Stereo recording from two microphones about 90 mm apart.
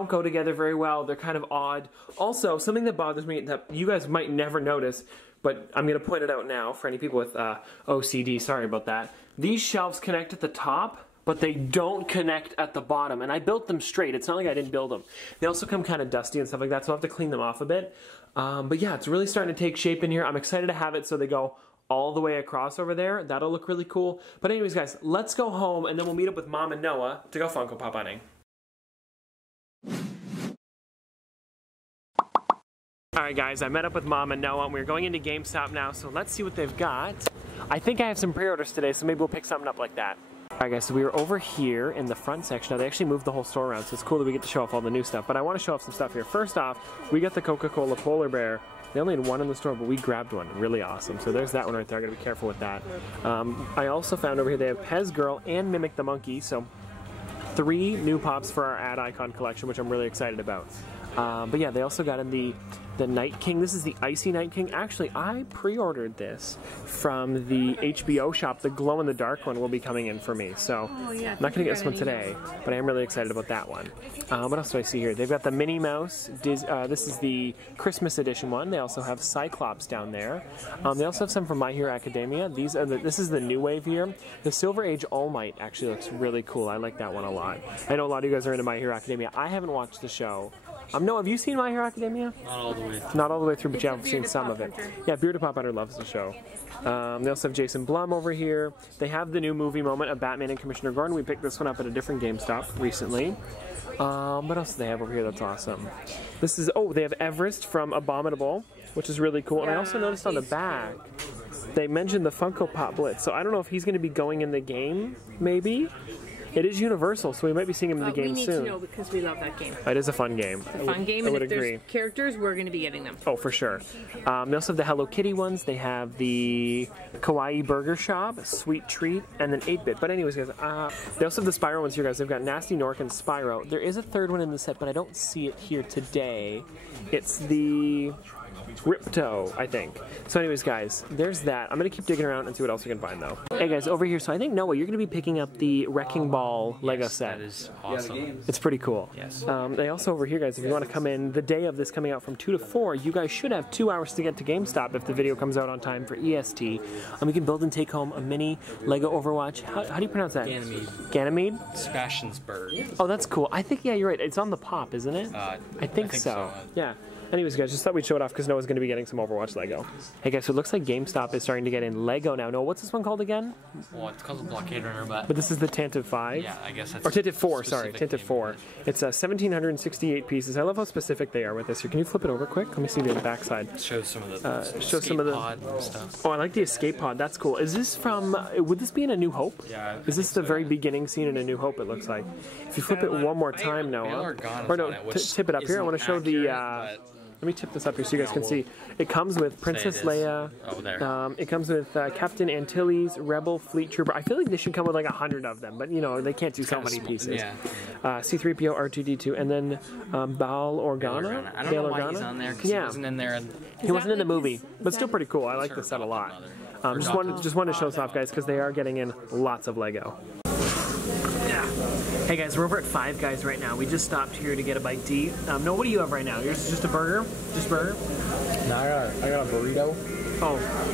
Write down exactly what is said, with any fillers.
don't go together very well. They're kind of odd. Also, something that bothers me that you guys might never notice, but I'm going to point it out now for any people with uh, O C D, sorry about that. These shelves connect at the top, but they don't connect at the bottom. And I built them straight. It's not like I didn't build them. They also come kind of dusty and stuff like that, so I'll have to clean them off a bit. Um, but yeah, it's really starting to take shape in here. I'm excited to have it so they go all the way across over there. That'll look really cool. But anyways, guys, let's go home and then we'll meet up with Mom and Noah to go Funko Pop hunting. Alright guys, I met up with Mom and Noah and we're going into GameStop now, so let's see what they've got. I think I have some pre-orders today, so maybe we'll pick something up like that. Alright guys, so we were over here in the front section. Now they actually moved the whole store around, so it's cool that we get to show off all the new stuff. But I want to show off some stuff here. First off, we got the Coca-Cola Polar Bear. They only had one in the store, but we grabbed one. Really awesome. So there's that one right there. I gotta be careful with that. Um, I also found over here they have Pez Girl and Mimic the Monkey. So three new pops for our Ad Icon collection, which I'm really excited about. Um, but yeah, they also got in the the Night King. This is the Icy Night King. Actually, I pre-ordered this from the H B O shop. The glow in the dark one will be coming in for me. So oh, yeah, I'm not going to get this one today, but I am really excited about that one. Um, what else do I see here? They've got the Minnie Mouse. Dis uh, this is the Christmas edition one. They also have Cyclops down there. Um, they also have some from My Hero Academia. These are the, this is the new wave here. The Silver Age All Might actually looks really cool. I like that one a lot. I know a lot of you guys are into My Hero Academia. I haven't watched the show. Um, no, have you seen My Hero Academia? Not all the way through. Not all the way through, but it's you have seen some of it. Hunter. Yeah, Bearded Pop Hunter loves the show. Um, they also have Jason Blum over here. They have the new movie moment of Batman and Commissioner Gordon. We picked this one up at a different GameStop recently. Um, what else do they have over here that's awesome? This is, oh, they have Everest from Abominable, which is really cool. And I also noticed on the back, they mentioned the Funko Pop Blitz. So I don't know if he's going to be going in the game, maybe? It is Universal, so we might be seeing him in the uh, game soon. We need soon. to know because we love that game. It is a fun game. It's a fun game, I and if agree. there's characters, we're going to be getting them. Oh, for sure. Um, they also have the Hello Kitty ones. They have the Kawaii Burger Shop, Sweet Treat, and then eight bit. But anyways, guys, uh, they also have the Spyro ones here, guys. They've got Nasty Nork and Spyro. There is a third one in the set, but I don't see it here today. It's the Ripto, I think. So anyways, guys, there's that. I'm going to keep digging around and see what else we can find, though. Hey, guys, over here. So I think, Noah, you're going to be picking up the Wrecking Ball Lego yes, set. That is awesome. It's pretty cool. Yes. Um, they also, over here, guys, if you want to come in the day of this coming out from two to four, you guys should have two hours to get to GameStop if the video comes out on time for E S T. And we can build and take home a mini Lego Overwatch. How, how do you pronounce that? Ganymede. Ganymede? Sebastiansburg. Oh, that's cool. I think, yeah, you're right. It's on the pop, isn't it? Uh, I, think I think so. so. Yeah. Anyways, guys, just thought we'd show it off because Noah's going to be getting some Overwatch Lego. Hey, guys, so it looks like GameStop is starting to get in Lego now. Noah, what's this one called again? Well, it's called the Blockade Runner, but... But this is the Tantive five? Yeah, I guess that's... Or Tantive four, sorry, Tantive four. It's uh, one thousand seven hundred sixty-eight pieces. I love how specific they are with this here. Can you flip it over quick? Let me see the backside. It shows some of the uh, show escape some of the pod stuff. Oh, I like the escape pod. That's cool. Is this from... Uh, would this be in A New Hope? Yeah, Is this so, the very yeah. beginning scene in A New Hope, it looks like? If you flip it one more time, Noah... Or no, tip it up here. I want to show the... Uh, Let me tip this up here so you guys can see. It comes with Princess Leia. Oh, there. Um, it comes with uh, Captain Antilles, Rebel, Fleet Trooper. I feel like this should come with like a hundred of them, but you know, they can't do so many pieces. Yeah. Uh, C three P O, R two D two, and then um, Bail Organa. I don't Bail know why Organa? he's on there because yeah. he wasn't in there. In he wasn't in the movie, but still pretty cool. I like this set a lot. Um, just wanted, just wanted to show this off, guys, because they are getting in lots of Lego. Hey guys, we're over at Five Guys right now. We just stopped here to get a bite to eat. Um, no, what do you have right now? Yours is just a burger? Just burger? No, I got a, I got a burrito. Oh.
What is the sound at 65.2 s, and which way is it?
Speech, 40° left (ahead or behind).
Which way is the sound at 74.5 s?
15° left (ahead or behind).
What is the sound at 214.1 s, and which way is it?
Speech, 20° left (ahead or behind).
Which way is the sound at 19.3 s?
15° left (ahead or behind).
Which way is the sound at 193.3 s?
25° left (ahead or behind).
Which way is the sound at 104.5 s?
20° left (ahead or behind).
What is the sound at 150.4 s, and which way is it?
Speech, 15° left (ahead or behind).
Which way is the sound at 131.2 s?
20° left (ahead or behind).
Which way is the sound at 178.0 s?
15° left (ahead or behind).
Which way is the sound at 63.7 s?
25° left (ahead or behind).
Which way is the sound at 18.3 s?
40° left (ahead or behind).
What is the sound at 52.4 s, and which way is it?
Speech, 25° left (ahead or behind).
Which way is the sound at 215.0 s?
30° left (ahead or behind).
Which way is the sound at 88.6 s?
40° left (ahead or behind).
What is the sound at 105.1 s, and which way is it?
Speech, 35° left (ahead or behind).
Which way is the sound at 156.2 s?
15° left (ahead or behind).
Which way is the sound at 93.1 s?
15° left (ahead or behind).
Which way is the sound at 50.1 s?
25° left (ahead or behind).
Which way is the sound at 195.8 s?
20° left (ahead or behind).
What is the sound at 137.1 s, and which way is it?
Speech, 25° left (ahead or behind).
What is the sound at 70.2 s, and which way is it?
Speech, 30° left (ahead or behind).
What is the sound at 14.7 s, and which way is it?
Speech, 20° left (ahead or behind).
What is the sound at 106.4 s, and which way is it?
Speech, 25° left (ahead or behind).